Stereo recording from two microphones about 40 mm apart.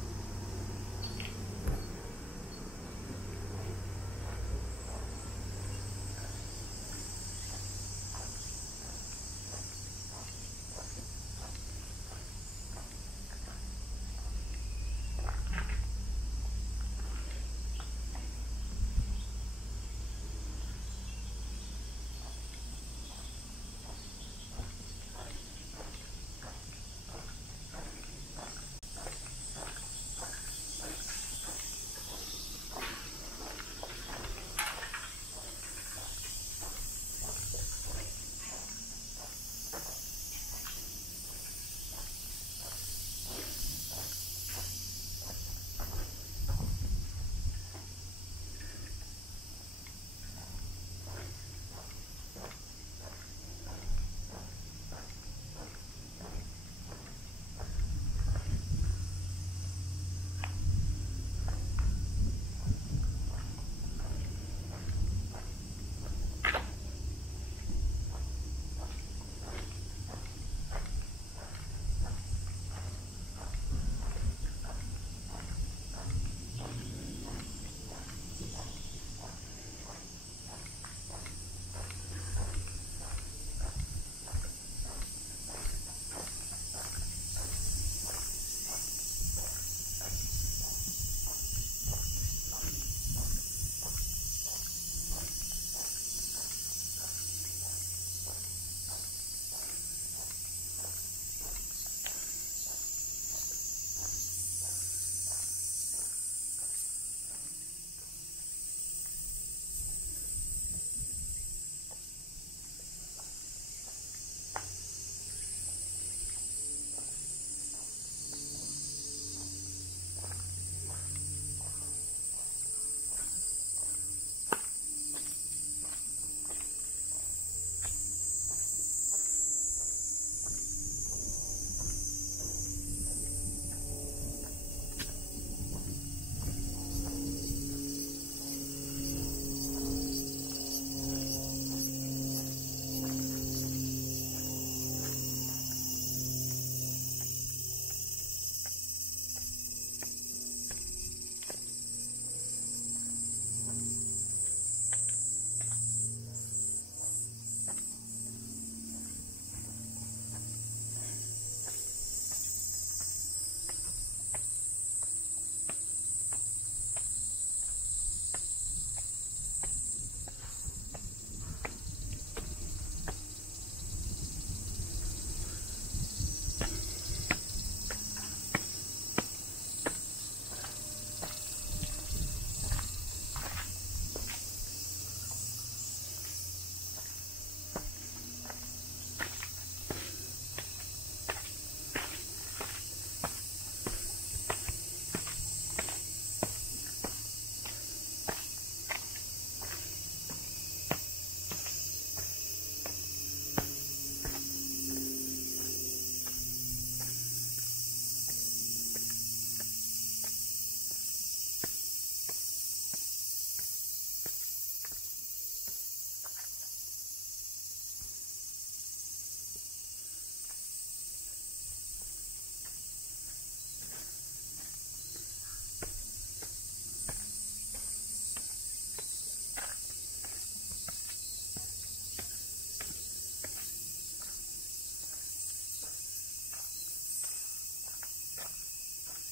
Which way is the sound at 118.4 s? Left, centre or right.
Centre.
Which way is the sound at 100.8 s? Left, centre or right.
Centre.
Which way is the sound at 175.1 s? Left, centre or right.
Centre.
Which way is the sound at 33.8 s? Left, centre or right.
Right.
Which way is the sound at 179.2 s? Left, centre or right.
Right.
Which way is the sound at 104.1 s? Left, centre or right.
Centre.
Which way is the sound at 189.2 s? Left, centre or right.
Right.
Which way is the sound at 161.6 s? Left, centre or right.
Centre.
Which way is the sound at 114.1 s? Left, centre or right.
Centre.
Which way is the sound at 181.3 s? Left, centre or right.
Centre.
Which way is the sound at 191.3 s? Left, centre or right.
Right.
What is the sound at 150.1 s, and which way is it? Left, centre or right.
Cricket, right.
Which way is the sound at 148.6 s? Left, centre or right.
Right.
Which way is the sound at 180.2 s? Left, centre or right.
Centre.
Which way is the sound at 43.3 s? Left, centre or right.
Centre.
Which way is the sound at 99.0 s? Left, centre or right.
Centre.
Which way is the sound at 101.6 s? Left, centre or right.
Centre.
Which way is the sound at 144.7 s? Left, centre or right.
Centre.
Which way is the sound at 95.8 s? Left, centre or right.
Centre.